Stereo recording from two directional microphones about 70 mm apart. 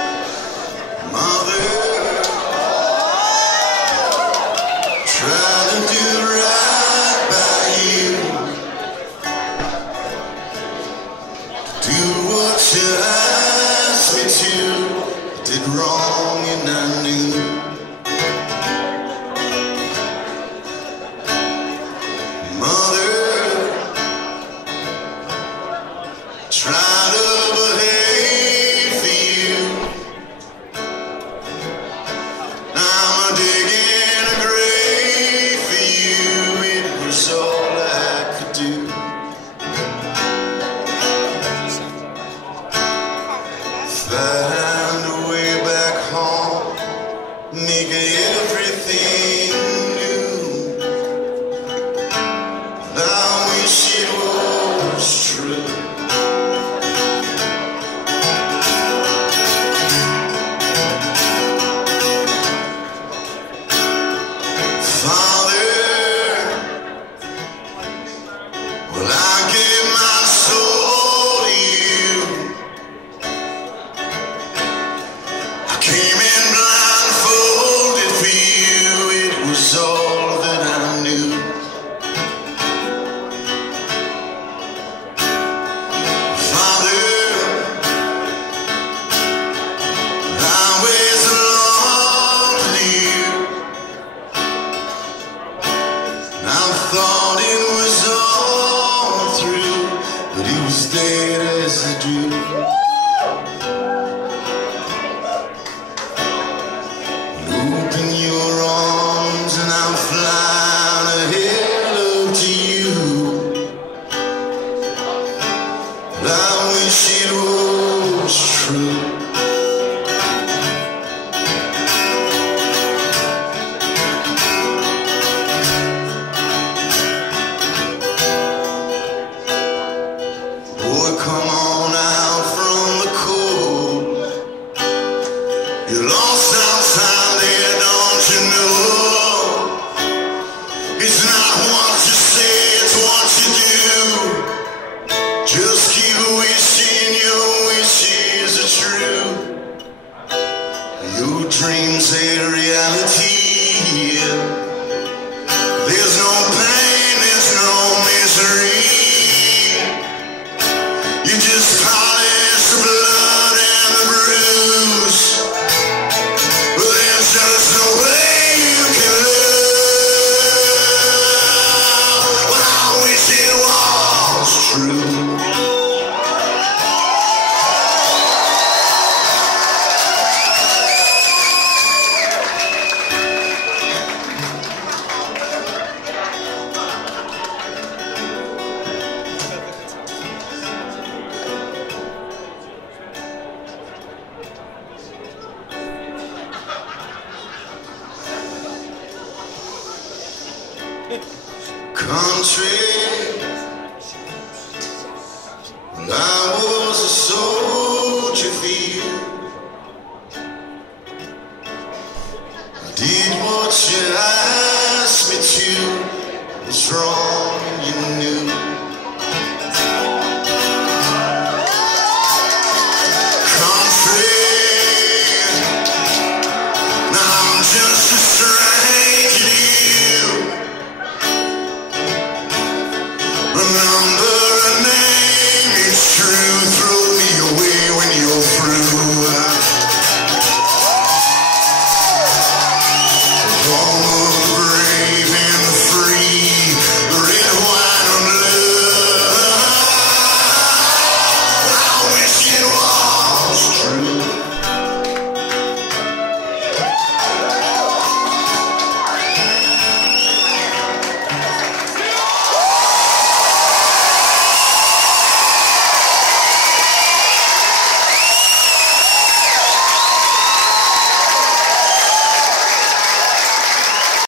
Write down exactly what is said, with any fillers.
Wrong and I knew Mother, try to behave for you. I'm digging a grave for you. It was all I could do. Find a way back home, make everything new. I wish it was true. Father, well, I gave my soul to you. Came in blindfolded for you, it was all that I knew. Father, I always belonged to you. I thought it was all through, but it was dead as a dream. Open your arms and I'll fly to hello to you. I wish it was true. Boy, come on out from the cold. You're lost outside there, don't you know? It's not what you say, it's what you do. Just keep wishing your wishes are true. Your dreams are reality. There's no pain, there's no misery. You just polish the blood and the bruise. There's just no way you can love. Well, I wish it was true. Country, well, I was a soldier for you. I did what you asked me to. Was wrong and you knew. Country, now I'm just a stranger to you. Remember a name, it's true. Throw me away when you're through. Long of the brave and the free, red, white, and blue. I wish it was true.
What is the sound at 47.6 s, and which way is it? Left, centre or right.
Music, right.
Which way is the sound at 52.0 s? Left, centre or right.
Right.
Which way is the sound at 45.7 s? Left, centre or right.
Right.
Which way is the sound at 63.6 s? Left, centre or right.
Right.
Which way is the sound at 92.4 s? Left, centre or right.
Right.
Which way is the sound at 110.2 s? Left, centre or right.
Right.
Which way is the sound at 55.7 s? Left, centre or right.
Right.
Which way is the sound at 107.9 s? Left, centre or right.
Right.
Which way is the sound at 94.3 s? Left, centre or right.
Right.